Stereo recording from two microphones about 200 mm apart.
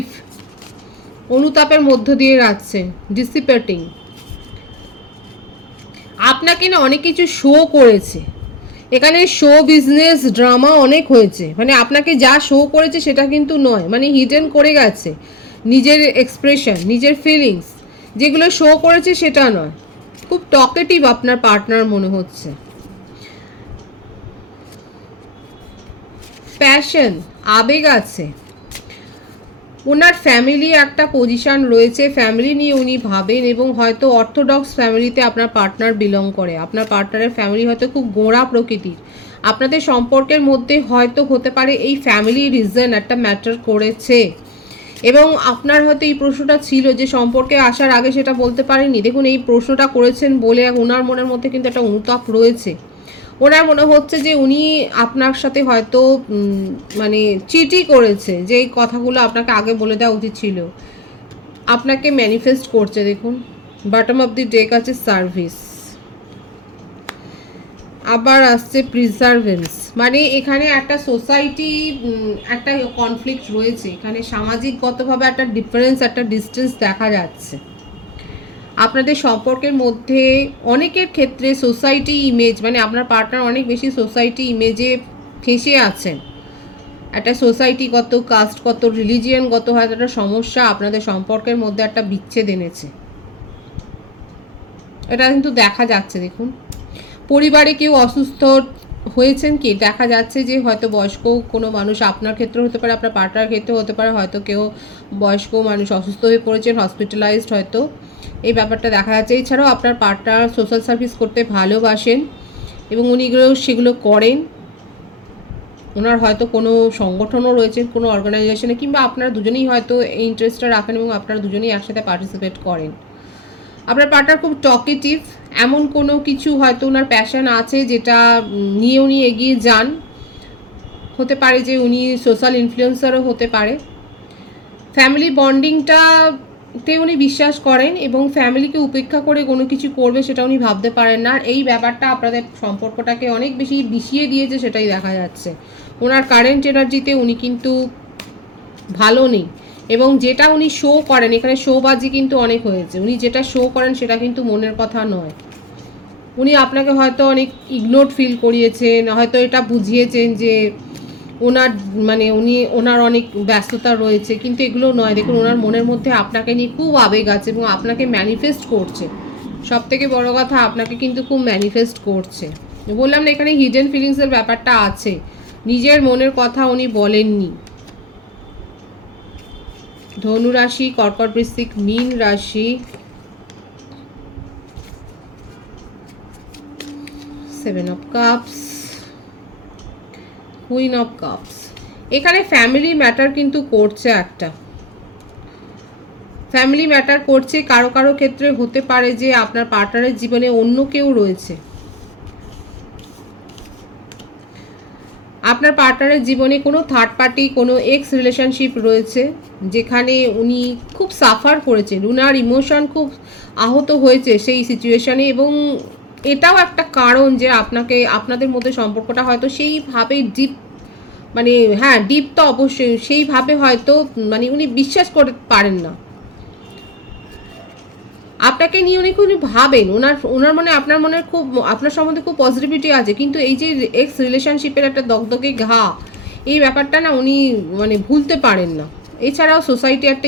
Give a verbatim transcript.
অনুতাপের মধ্য দিয়ে রাখছেন, ডিসিপেটিং। আপনাকে না অনেক কিছু শো করেছে এখানে, শো বিজনেস ড্রামা অনেক হয়েছে, মানে আপনাকে যা শো করেছে সেটা কিন্তু নয়, মানে হিডেন করে গেছে নিজের এক্সপ্রেশন, নিজের ফিলিংস যেগুলো শো করেছে সেটা নয়। খুব টকেটিভ আপনার পার্টনার মনে হচ্ছে। প্যাশন, আবেগ আছে। ওনার ফ্যামিলি একটা পজিশন রয়েছে, ফ্যামিলি নিয়ে উনি ভাবেন এবং হয়তো অর্থোডক্স ফ্যামিলিতে আপনার পার্টনার বিলং করে। আপনার পার্টনারের ফ্যামিলি হয়তো খুব গোঁড়া প্রকৃতির। আপনাদের সম্পর্কের মধ্যে হয়তো হতে পারে এই ফ্যামিলি রিজন একটা ম্যাটার করেছে এবং আপনার হয়তো এই প্রশ্নটা ছিল যে সম্পর্কে আসার আগে সেটা বলতে পারেনি। দেখুন এই প্রশ্নটা করেছেন বলে ওনার মনের মধ্যে কিন্তু একটা অনুতাপ রয়েছে। ওনার মনে হচ্ছে যে উনি আপনার সাথে হয়তো মানে চিটই করেছে, যে এই কথাগুলো আপনাকে আগে বলে দেওয়া উচিত ছিল। আপনাকে ম্যানিফেস্ট করছে। দেখুন বটম অফ দি ডেক আছে সার্ভিস, আবার আসছে প্রিজার্ভেন্স, মানে এখানে একটা সোসাইটি একটা কনফ্লিক্ট রয়েছে, এখানে সামাজিকগতভাবে একটা ডিফারেন্স, একটা ডিস্টেন্স দেখা যাচ্ছে। আপনাদের সম্পর্কের মধ্যে অনেকের ক্ষেত্রে সোসাইটি ইমেজ, মানে আপনার পার্টনার অনেক বেশি সোসাইটি ইমেজে ফেঁসে আছেন। একটা সোসাইটিগত, কাস্টগত, রিলিজিয়নগত হয়তো একটা সমস্যা আপনাদের সম্পর্কের মধ্যে একটা বিচ্ছেদ এনেছে, এটা কিন্তু দেখা যাচ্ছে। দেখুন পরিবারে কেউ অসুস্থ হয়েছেন কি দেখা যাচ্ছে, যে হয়তো বয়স্ক কোনো মানুষ, আপনার ক্ষেত্রে হতে পারে, আপনার পার্টনার ক্ষেত্রে হতে পারে, হয়তো কেউ বয়স্ক মানুষ অসুস্থ হয়ে পড়েছেন, হসপিটালাইজড হয়তো, এই ব্যাপারটা দেখা যাচ্ছে। এছাড়াও আপনার পার্টনার সোশ্যাল সার্ভিস করতে ভালোবাসেন এবং উনি সেগুলো করেন। ওনার হয়তো কোনো সংগঠনও রয়েছে, কোনো অর্গানাইজেশনে, কিংবা আপনারা দুজনেই হয়তো এই ইন্টারেস্টটা রাখেন এবং আপনারা দুজনেই একসাথে পার্টিসিপেট করেন। আপনার পার্টনার খুব টকেটিভ, এমন কোনো কিছু হয়তো ওনার প্যাশন আছে যেটা নিয়ে উনি এগিয়ে যান। হতে পারে যে উনি সোশ্যাল ইনফ্লুয়েন্সারও হতে পারে। ফ্যামিলি বন্ডিংটাতে উনি বিশ্বাস করেন এবং ফ্যামিলিকে উপেক্ষা করে কোনো কিছু করবে সেটা উনি ভাবতে পারেন না। আর এই ব্যাপারটা আপনাদের সম্পর্কটাকে অনেক বেশি বিষিয়ে দিয়েছে, সেটাই দেখা যাচ্ছে। ওনার কারেন্ট এনার্জিতে উনি কিন্তু ভালো নেই এবং যেটা উনি শো করেন, এখানে শোবাজি কিন্তু অনেক হয়েছে, উনি যেটা শো করেন সেটা কিন্তু মনের কথা নয়। উনি আপনাকে হয়তো অনেক ইগনোর ফিল করিয়েছেন, হয়তো এটা বুঝিয়েছেন যে ওনার মানে উনি ওনার অনেক ব্যস্ততা রয়েছে, কিন্তু এগুলো নয়। দেখুন ওনার মনের মধ্যে আপনাকে নিয়ে খুব আবেগ আছে এবং আপনাকে ম্যানিফেস্ট করছে। সব থেকে বড় কথা, আপনাকে কিন্তু খুব ম্যানিফেস্ট করছে। বললাম না এখানে হিডেন ফিলিংসের ব্যাপারটা আছে, নিজের মনের কথা উনি বলেননি। ধনুরাশি, কর্কট, বৃশ্চিক, মীন রাশি, seven of cups, queen of cups. এখানে ফ্যামিলি ম্যাটার কিন্তু করছে, একটা ফ্যামিলি ম্যাটার করছে। কারো কারো ক্ষেত্রে হতে পারে যে আপনার পার্টনারের জীবনে অন্য কেউ রয়েছে, আপনার পার্টনারের জীবনে কোনো থার্ড পার্টি, কোনো এক্স রিলেশনশিপ রয়েছে যেখানে উনি খুব সাফার করেছেন, উনার ইমোশন খুব আহত হয়েছে সেই সিচুয়েশনে। এবং এটাও একটা কারণ যে আপনাকে, আপনাদের মধ্যে সম্পর্কটা হয়তো সেইভাবে ডিপ, মানে হ্যাঁ ডিপ তো অবশ্যই, সেইভাবে হয়তো মানে উনি বিশ্বাস করতে পারেন না। আপনাকে নিয়ে উনি খুব ভাবেন, ওনার ওনার মনে আপনার মনে খুব, আপনার সম্বন্ধে খুব পজিটিভিটি আছে, কিন্তু এই যে এক্স রিলেশনশিপের একটা দগদগে ঘা, এই ব্যাপারটা না উনি মানে ভুলতে পারেন না। এছাড়াও সোসাইটি একটা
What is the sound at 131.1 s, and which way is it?
A woman's voice, 55° left (ahead or behind).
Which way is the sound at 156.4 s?
60° left (ahead or behind).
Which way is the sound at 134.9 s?
55° left (ahead or behind).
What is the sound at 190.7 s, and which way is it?
Speech, 55° left (ahead or behind).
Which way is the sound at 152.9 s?
60° left (ahead or behind).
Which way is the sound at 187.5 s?
55° left (ahead or behind).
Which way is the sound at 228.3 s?
60° left (ahead or behind).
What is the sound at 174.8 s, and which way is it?
Speech, 60° left (ahead or behind).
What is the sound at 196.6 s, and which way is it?
A woman's voice, 55° left (ahead or behind).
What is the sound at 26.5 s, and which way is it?
A woman's voice, 55° left (ahead or behind).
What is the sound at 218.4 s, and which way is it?
A woman's voice, 55° left (ahead or behind).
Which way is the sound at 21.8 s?
55° left (ahead or behind).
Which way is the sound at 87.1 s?
55° left (ahead or behind).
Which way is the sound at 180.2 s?
55° left (ahead or behind).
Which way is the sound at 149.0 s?
55° left (ahead or behind).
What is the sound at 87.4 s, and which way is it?
A woman's voice, 55° left (ahead or behind).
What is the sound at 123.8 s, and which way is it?
Speech, 55° left (ahead or behind).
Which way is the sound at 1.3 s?
55° left (ahead or behind).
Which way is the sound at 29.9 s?
55° left (ahead or behind).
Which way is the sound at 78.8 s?
55° left (ahead or behind).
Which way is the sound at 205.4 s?
60° left (ahead or behind).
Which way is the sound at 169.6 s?
55° left (ahead or behind).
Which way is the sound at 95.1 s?
55° left (ahead or behind).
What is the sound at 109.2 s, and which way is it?
Speech, 55° left (ahead or behind).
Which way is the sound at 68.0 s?
55° left (ahead or behind).